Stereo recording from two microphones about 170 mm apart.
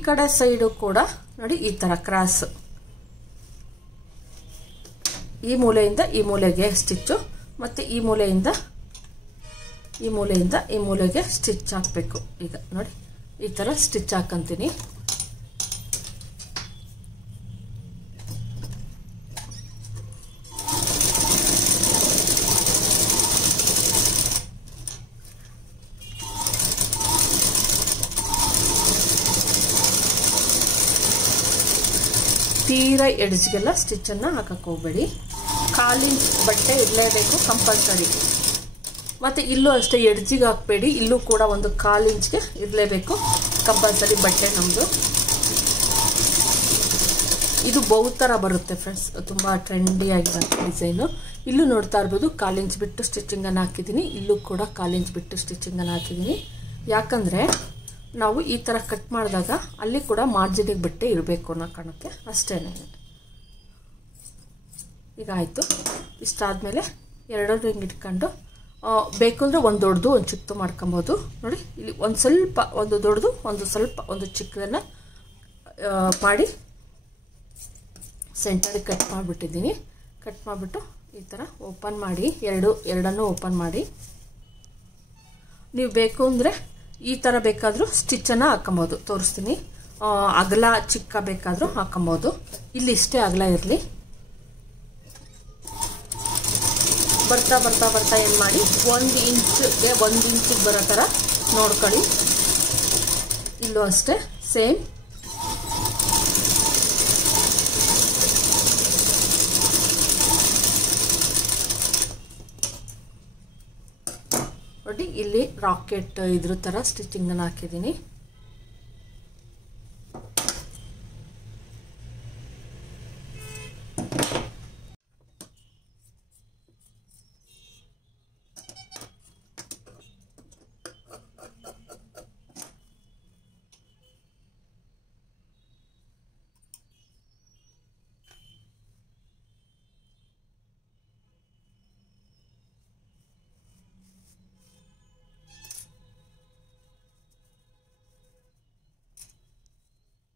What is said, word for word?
ಈ ಕಡೆ ಸೈಡು ಕೂಡ ನೋಡಿ ಈ ತರ ಕ್ರಾಸ್, ಈ ಮೂಲೆಯಿಂದ ಈ ಮೂಲೆಗೆ ಸ್ಟಿಚ್ಚು, ಮತ್ತೆ ಈ ಮೂಲೆಯಿಂದ ಈ ಮೂಲೆಯಿಂದ ಈ ಮೂಲೆಗೆ ಸ್ಟಿಚ್ ಹಾಕಬೇಕು. ಈಗ ನೋಡಿ ಈ ತರ ಸ್ಟಿಚ್ ಹಾಕಂತೀನಿ. ತೀರಾ ಎಡ್ಜ್ಗೆಲ್ಲ ಸ್ಟಿಚ್ಚನ್ನು ಹಾಕಕ್ಕೆ ಹೋಗಬೇಡಿ. ಕಾಲಿನ ಬಟ್ಟೆ ಇರಲೇಬೇಕು ಕಂಪಲ್ಸರಿ. ಮತ್ತು ಇಲ್ಲೂ ಅಷ್ಟೇ ಎಡ್ಜಿಗೆ ಹಾಕಬೇಡಿ, ಇಲ್ಲೂ ಕೂಡ ಒಂದು ಕಾಲು ಇಂಚ್ಗೆ ಇರಲೇಬೇಕು ಕಂಪಲ್ಸರಿ ಬಟ್ಟೆ ನಮ್ಮದು. ಇದು ಬೌ ಥರ ಬರುತ್ತೆ ಫ್ರೆಂಡ್ಸ್, ತುಂಬ ಟ್ರೆಂಡಿಯಾಗಿರೋ ಡಿಸೈನು. ಇಲ್ಲೂ ನೋಡ್ತಾ ಇರ್ಬೋದು ಕಾಲು ಇಂಚ್ ಬಿಟ್ಟು ಸ್ಟಿಚಿಂಗನ್ನು ಹಾಕಿದ್ದೀನಿ, ಇಲ್ಲೂ ಕೂಡ ಕಾಲು ಇಂಚ್ ಬಿಟ್ಟು ಸ್ಟಿಚಿಂಗನ್ನು ಹಾಕಿದ್ದೀನಿ. ಯಾಕಂದರೆ ನಾವು ಈ ಥರ ಕಟ್ ಮಾಡಿದಾಗ ಅಲ್ಲಿ ಕೂಡ ಮಾರ್ಜಿನಿಗೆ ಬಟ್ಟೆ ಇರಬೇಕು ಅನ್ನೋ ಕಾರಣಕ್ಕೆ ಅಷ್ಟೇ. ಈಗ ಆಯಿತು. ಇಷ್ಟಾದಮೇಲೆ ಎರಡು ರಿಂಗ್ ಇಟ್ಕೊಂಡು ಬೇಕು ಅಂದರೆ ಒಂದು ದೊಡ್ಡದು ಒಂದು ಚಿಕ್ಕದು ಮಾಡ್ಕೊಬೋದು. ನೋಡಿ ಇಲ್ಲಿ ಒಂದು ಸ್ವಲ್ಪ ಒಂದು ದೊಡ್ಡದು ಒಂದು ಸ್ವಲ್ಪ ಒಂದು ಚಿಕ್ಕದನ್ನು ಮಾಡಿ ಸೆಂಟರಿಗೆ ಕಟ್ ಮಾಡಿಬಿಟ್ಟಿದ್ದೀನಿ. ಕಟ್ ಮಾಡಿಬಿಟ್ಟು ಈ ಥರ ಓಪನ್ ಮಾಡಿ ಎರಡು ಎರಡನ್ನೂ ಓಪನ್ ಮಾಡಿ ನೀವು ಬೇಕು ಅಂದರೆ ಈ ಥರ ಬೇಕಾದರೂ ಸ್ಟಿಚ್ಚನ್ನು ಹಾಕೊಬೋದು. ತೋರಿಸ್ತೀನಿ. ಅಗಲ ಚಿಕ್ಕ ಬೇಕಾದರೂ ಹಾಕೊಬೋದು. ಇಲ್ಲಿ ಇಷ್ಟೇ ಅಗಲ ಇರಲಿ. ಬರ್ತಾ ಬರ್ತಾ ಬರ್ತಾ ಏನು ಮಾಡಿ ಒಂದು ಇಂಚಿಗೆ ಒಂದು ಇಂಚಿಗೆ ಬರೋ ಥರ ನೋಡ್ಕೊಳ್ಳಿ. ಇಲ್ಲೂ ಅಷ್ಟೇ ಸೇಮ್. ನೋಡಿ ಇಲ್ಲಿ ರಾಕೆಟ್ ಇದ್ರ ಥರ ಸ್ಟಿಚಿಂಗನ್ನು ಹಾಕಿದ್ದೀನಿ.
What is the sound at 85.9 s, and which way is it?
A woman's voice, 10° left (ahead or behind).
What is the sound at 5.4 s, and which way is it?
A woman's voice, 15° left (ahead or behind).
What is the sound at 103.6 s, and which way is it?
Speech, 15° left (ahead or behind).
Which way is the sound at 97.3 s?
15° left (ahead or behind).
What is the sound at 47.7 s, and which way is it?
A woman's voice, 10° left (ahead or behind).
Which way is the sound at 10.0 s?
15° left (ahead or behind).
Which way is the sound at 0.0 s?
15° left (ahead or behind).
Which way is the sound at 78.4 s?
20° left (ahead or behind).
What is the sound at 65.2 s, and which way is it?
Speech, 15° left (ahead or behind).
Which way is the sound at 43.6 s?
20° left (ahead or behind).